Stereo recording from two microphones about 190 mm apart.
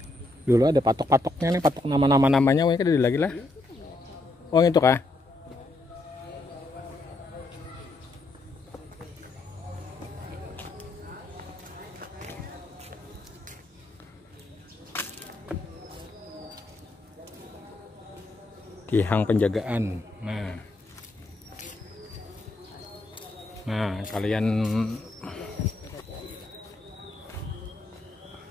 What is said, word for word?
Dulu ada patok-patoknya nih, patok nama-nama namanya, wah ini lagi lah. Oh itu kah? Tiang penjagaan. Nah, nah kalian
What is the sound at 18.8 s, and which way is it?
Speech, 10° left (ahead or behind).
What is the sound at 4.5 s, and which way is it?
Speech, 20° left (ahead or behind).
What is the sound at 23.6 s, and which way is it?
A man's voice, centre (ahead or behind).